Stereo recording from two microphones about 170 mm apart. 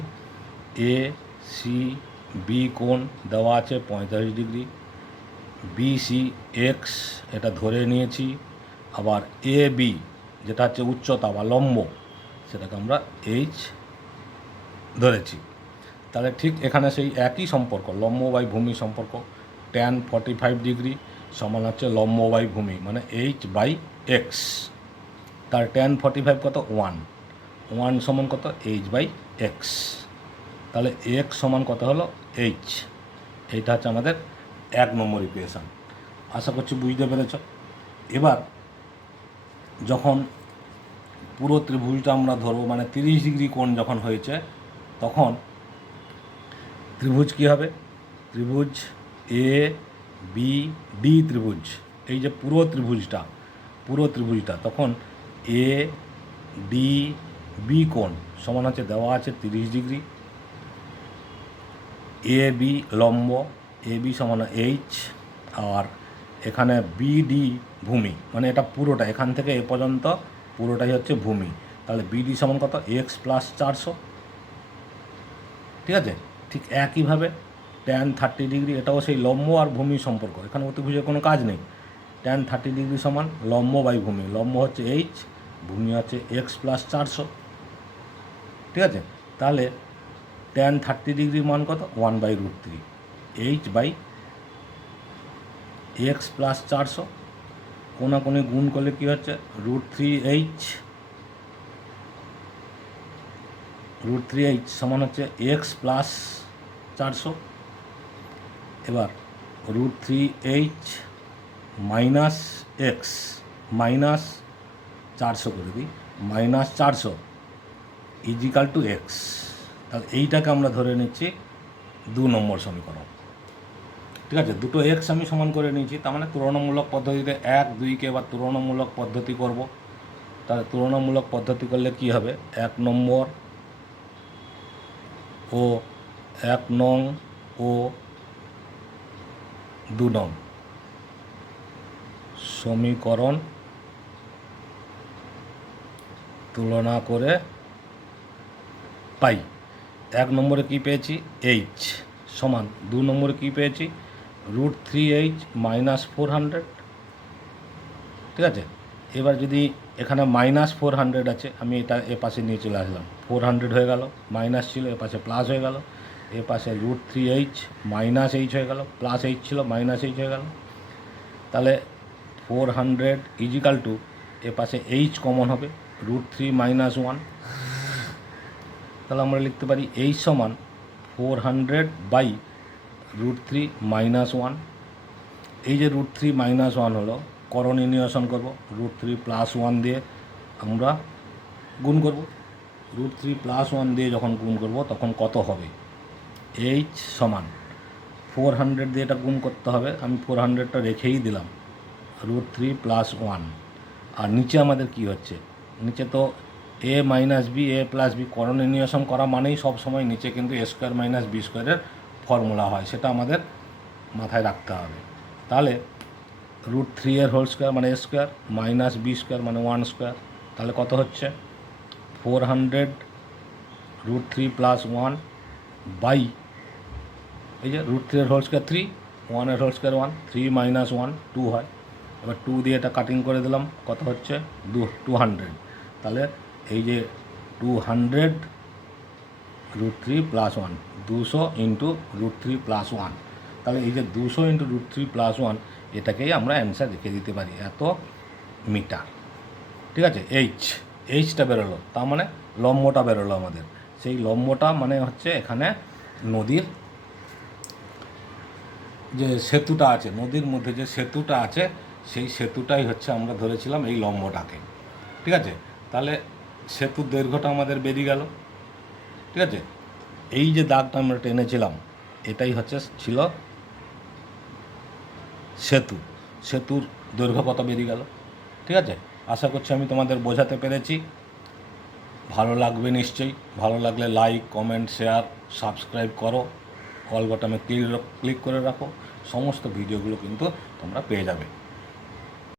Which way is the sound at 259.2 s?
25° left (ahead or behind).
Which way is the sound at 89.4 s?
15° left (ahead or behind).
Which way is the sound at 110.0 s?
15° left (ahead or behind).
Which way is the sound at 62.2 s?
10° left (ahead or behind).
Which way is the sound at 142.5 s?
5° left (ahead or behind).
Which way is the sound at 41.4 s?
10° left (ahead or behind).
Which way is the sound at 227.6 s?
5° left (ahead or behind).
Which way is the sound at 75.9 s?
10° left (ahead or behind).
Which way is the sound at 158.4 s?
5° left (ahead or behind).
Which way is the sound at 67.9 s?
10° left (ahead or behind).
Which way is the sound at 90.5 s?
10° left (ahead or behind).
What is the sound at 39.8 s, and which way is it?
A man's voice, 15° left (ahead or behind).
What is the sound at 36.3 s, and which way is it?
A man's voice, 10° left (ahead or behind).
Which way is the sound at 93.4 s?
15° left (ahead or behind).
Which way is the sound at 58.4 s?
10° left (ahead or behind).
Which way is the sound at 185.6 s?
10° left (ahead or behind).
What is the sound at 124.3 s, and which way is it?
Speech, 15° left (ahead or behind).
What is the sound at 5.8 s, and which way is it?
Speech, 5° left (ahead or behind).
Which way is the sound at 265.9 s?
Centre (ahead or behind).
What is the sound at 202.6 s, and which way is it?
Speech, 10° left (ahead or behind).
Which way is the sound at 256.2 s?
25° left (ahead or behind).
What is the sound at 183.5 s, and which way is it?
A man's voice, 5° left (ahead or behind).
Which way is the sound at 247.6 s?
10° left (ahead or behind).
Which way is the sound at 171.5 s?
5° left (ahead or behind).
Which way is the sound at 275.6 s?
Centre (ahead or behind).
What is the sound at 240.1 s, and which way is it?
Speech, 10° left (ahead or behind).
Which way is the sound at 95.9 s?
15° left (ahead or behind).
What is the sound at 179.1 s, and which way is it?
Speech, 5° left (ahead or behind).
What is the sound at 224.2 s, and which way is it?
Speech, 10° left (ahead or behind).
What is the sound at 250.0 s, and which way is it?
Speech, 10° left (ahead or behind).